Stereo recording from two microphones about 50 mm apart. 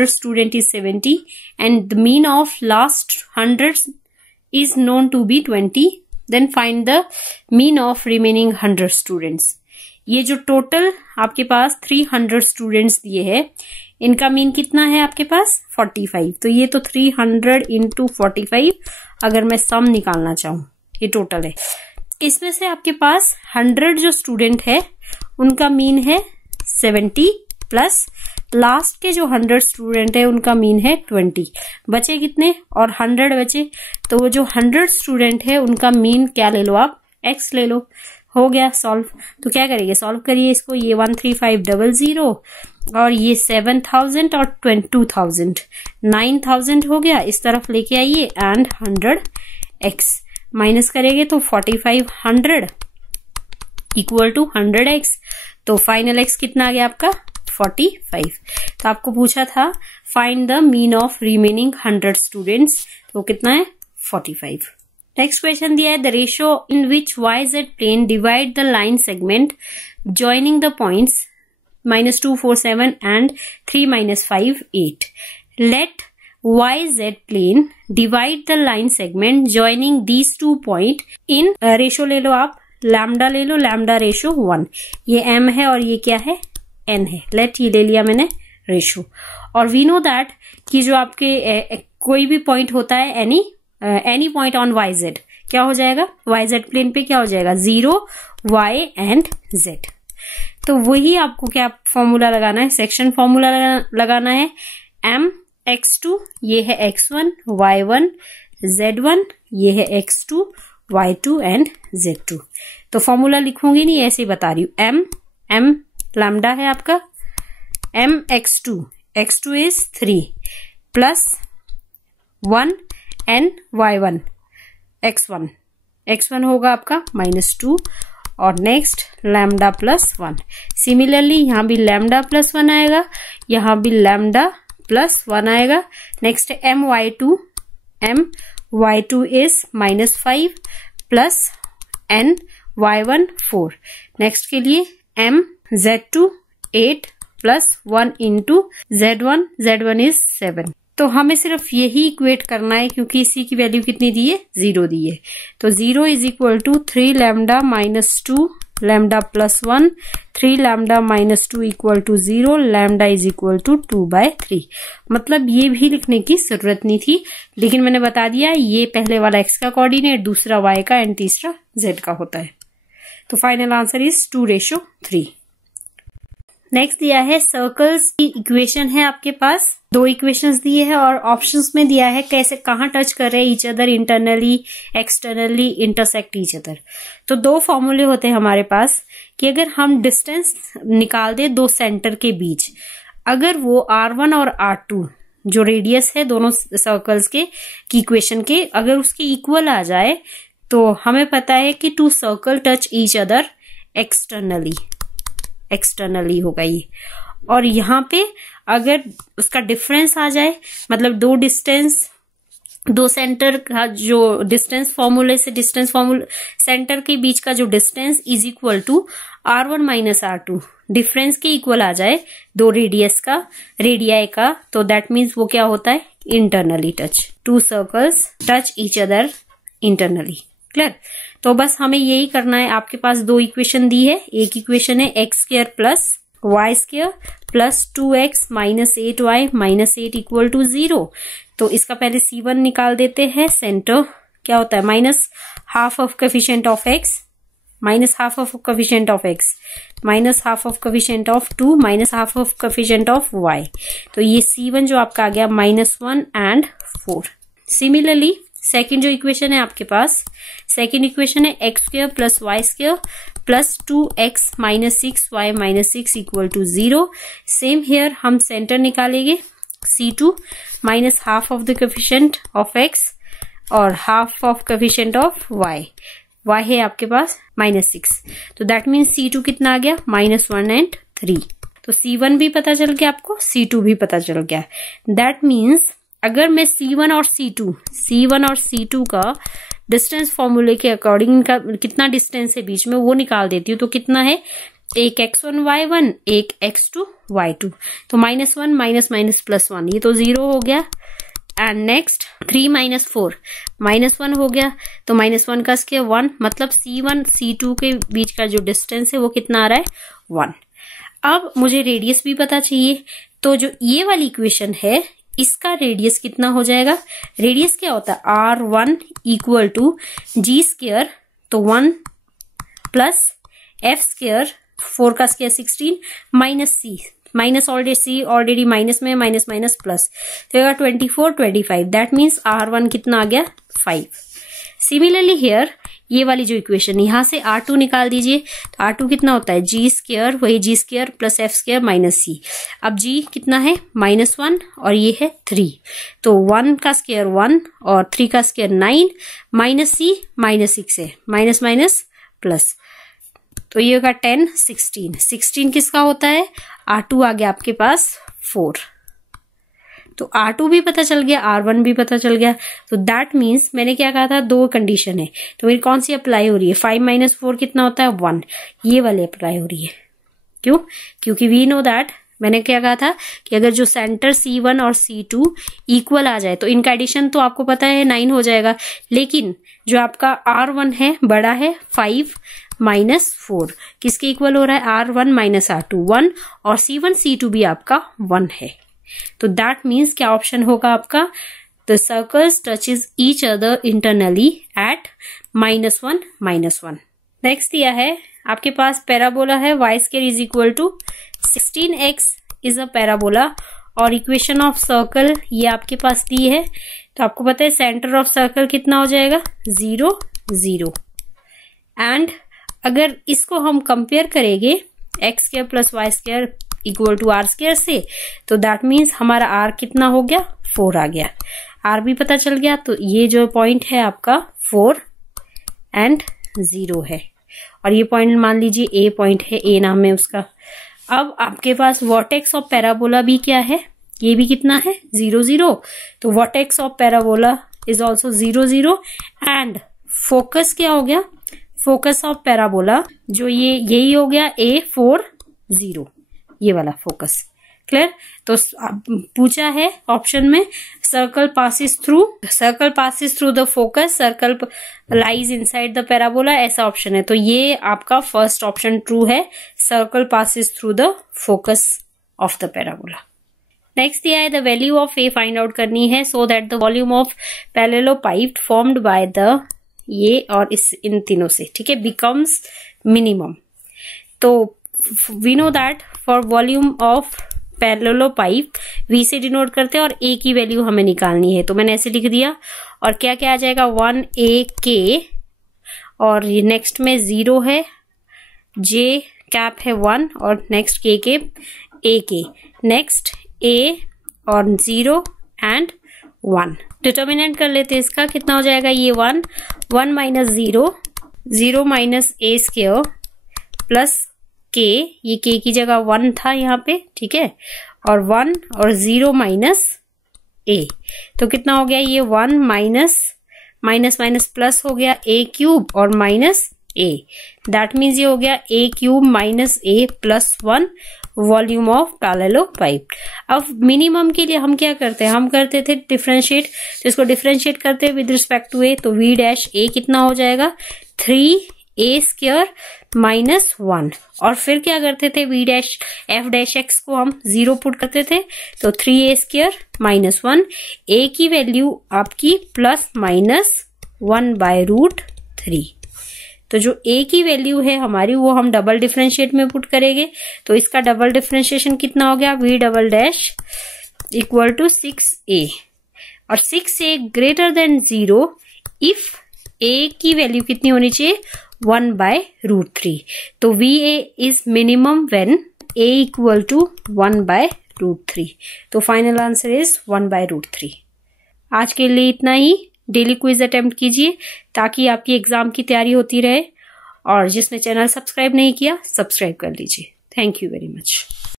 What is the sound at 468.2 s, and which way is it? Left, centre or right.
Speech, right.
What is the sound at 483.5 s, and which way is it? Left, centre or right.
Speech, right.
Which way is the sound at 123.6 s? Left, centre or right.
Right.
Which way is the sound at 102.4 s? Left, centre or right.
Right.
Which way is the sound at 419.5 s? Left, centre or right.
Right.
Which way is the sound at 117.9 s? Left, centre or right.
Right.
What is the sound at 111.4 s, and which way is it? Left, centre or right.
Speech, right.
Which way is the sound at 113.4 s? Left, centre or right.
Right.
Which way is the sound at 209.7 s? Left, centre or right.
Right.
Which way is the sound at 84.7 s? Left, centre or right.
Right.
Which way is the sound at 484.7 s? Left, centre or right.
Centre.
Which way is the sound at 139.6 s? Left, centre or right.
Right.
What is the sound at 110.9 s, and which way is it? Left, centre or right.
A woman's voice, right.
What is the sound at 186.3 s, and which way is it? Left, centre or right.
A woman's voice, right.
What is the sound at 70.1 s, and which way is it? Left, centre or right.
A woman's voice, right.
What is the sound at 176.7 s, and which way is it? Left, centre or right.
Speech, right.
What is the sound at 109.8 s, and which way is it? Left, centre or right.
A woman's voice, right.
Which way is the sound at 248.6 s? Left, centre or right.
Right.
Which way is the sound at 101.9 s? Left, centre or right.
Right.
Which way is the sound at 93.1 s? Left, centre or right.
Right.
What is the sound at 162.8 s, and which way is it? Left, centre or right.
Speech, right.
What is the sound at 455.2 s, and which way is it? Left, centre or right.
A woman's voice, right.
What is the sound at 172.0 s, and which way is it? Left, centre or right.
Speech, right.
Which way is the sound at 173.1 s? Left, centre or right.
Right.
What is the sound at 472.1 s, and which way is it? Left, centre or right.
Speech, right.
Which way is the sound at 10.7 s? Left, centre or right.
Right.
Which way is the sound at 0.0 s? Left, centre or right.
Right.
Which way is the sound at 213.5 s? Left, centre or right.
Right.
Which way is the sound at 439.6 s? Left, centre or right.
Right.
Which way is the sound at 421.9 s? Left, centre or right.
Right.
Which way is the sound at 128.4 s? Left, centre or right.
Right.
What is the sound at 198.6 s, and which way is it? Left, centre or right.
A woman's voice, right.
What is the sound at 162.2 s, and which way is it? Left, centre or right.
Speech, right.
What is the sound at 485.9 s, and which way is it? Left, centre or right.
Speech, right.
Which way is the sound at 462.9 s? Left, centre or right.
Right.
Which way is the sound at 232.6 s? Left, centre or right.
Right.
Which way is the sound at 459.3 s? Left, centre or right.
Right.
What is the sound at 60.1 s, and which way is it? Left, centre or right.
Speech, right.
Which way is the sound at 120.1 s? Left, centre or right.
Right.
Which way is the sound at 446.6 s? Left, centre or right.
Right.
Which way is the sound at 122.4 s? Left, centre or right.
Right.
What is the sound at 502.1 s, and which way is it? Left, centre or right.
A woman's voice, right.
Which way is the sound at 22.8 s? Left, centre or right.
Right.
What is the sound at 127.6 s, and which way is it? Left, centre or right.
Speech, right.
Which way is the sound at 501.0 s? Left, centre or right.
Centre.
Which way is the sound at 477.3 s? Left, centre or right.
Centre.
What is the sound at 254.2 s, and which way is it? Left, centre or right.
Speech, right.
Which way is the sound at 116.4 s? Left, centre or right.
Right.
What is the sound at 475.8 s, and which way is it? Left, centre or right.
Speech, right.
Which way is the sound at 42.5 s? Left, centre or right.
Right.